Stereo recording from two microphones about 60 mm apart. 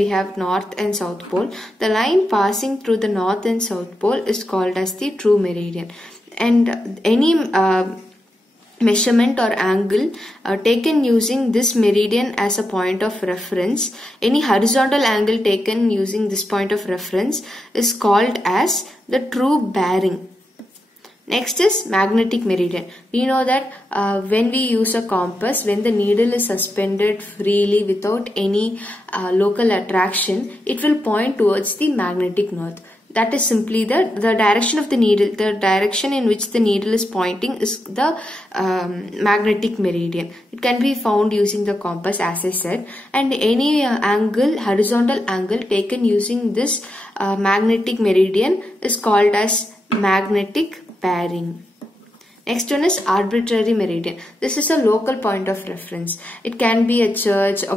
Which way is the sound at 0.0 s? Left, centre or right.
Centre.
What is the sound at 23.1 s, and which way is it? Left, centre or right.
A woman's voice, left.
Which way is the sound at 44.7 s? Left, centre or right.
Left.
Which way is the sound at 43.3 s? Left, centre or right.
Centre.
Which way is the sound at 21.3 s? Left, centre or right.
Centre.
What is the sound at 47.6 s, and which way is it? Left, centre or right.
A woman's voice, centre.